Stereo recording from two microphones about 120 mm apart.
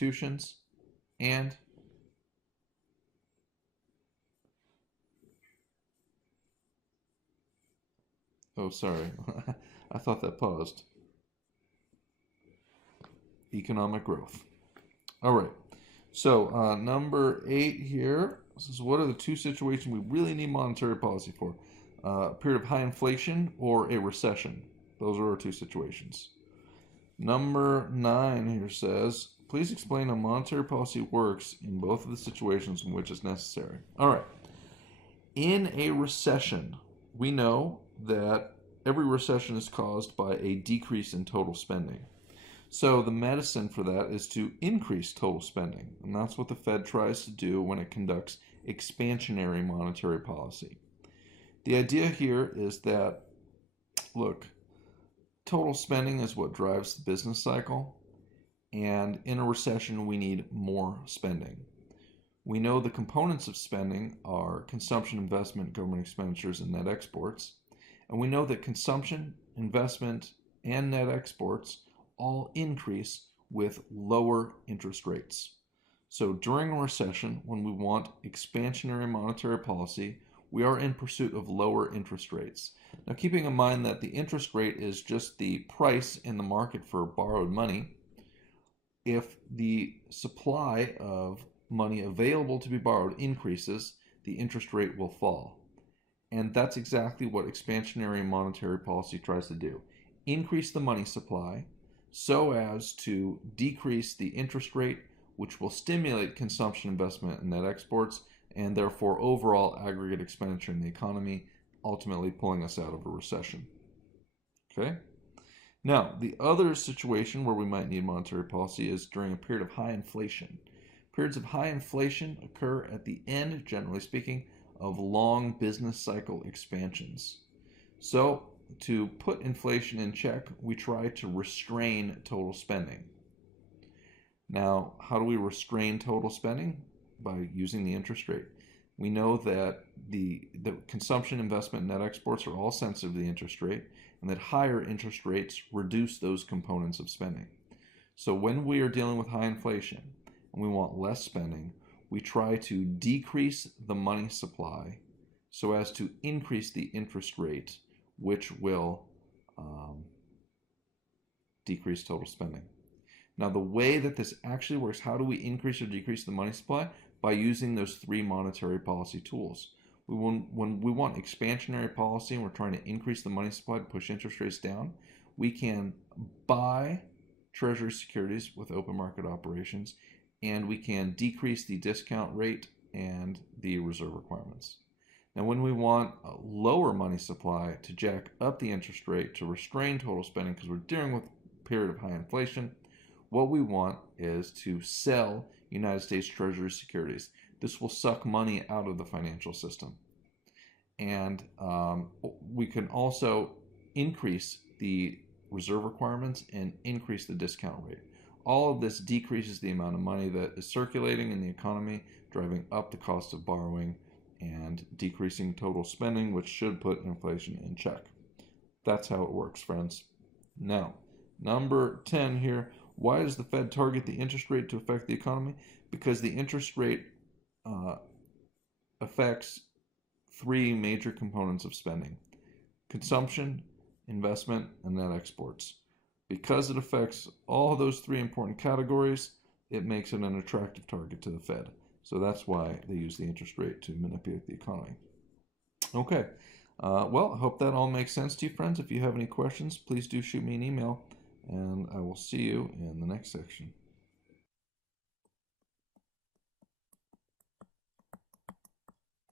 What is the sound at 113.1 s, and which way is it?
Speech, 30° right (ahead or behind).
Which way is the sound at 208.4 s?
25° right (ahead or behind).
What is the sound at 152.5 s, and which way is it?
Speech, 20° right (ahead or behind).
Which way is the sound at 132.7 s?
25° right (ahead or behind).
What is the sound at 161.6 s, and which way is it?
Speech, 25° right (ahead or behind).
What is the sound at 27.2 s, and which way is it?
Speech, 25° right (ahead or behind).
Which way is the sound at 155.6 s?
25° right (ahead or behind).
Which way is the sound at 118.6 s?
25° right (ahead or behind).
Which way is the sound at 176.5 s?
30° right (ahead or behind).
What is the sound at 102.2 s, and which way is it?
Speech, 25° right (ahead or behind).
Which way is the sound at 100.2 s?
25° right (ahead or behind).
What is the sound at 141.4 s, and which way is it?
Speech, 25° right (ahead or behind).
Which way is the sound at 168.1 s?
35° right (ahead or behind).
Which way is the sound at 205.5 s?
30° right (ahead or behind).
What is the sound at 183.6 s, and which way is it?
Speech, 25° right (ahead or behind).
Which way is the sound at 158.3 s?
25° right (ahead or behind).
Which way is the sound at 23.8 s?
25° right (ahead or behind).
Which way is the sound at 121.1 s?
25° right (ahead or behind).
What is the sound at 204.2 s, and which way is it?
Speech, 35° right (ahead or behind).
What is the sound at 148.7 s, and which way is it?
Speech, 25° right (ahead or behind).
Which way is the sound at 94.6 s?
25° right (ahead or behind).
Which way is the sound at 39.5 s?
20° right (ahead or behind).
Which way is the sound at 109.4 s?
25° right (ahead or behind).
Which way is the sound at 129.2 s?
25° right (ahead or behind).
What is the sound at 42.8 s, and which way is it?
Speech, 25° right (ahead or behind).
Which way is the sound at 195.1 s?
30° right (ahead or behind).